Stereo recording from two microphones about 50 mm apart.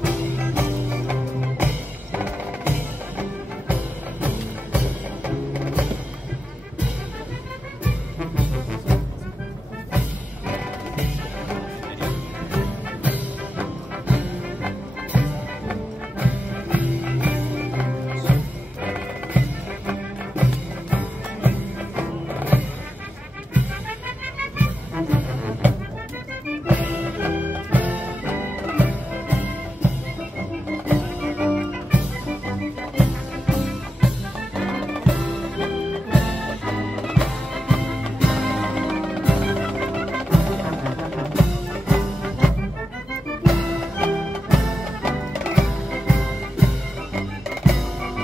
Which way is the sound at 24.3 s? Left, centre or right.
Right.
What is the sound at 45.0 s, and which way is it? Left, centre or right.
Music, centre.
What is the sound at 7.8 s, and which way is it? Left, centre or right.
Music, right.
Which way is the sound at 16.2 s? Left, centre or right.
Right.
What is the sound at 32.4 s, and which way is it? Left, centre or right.
Music, right.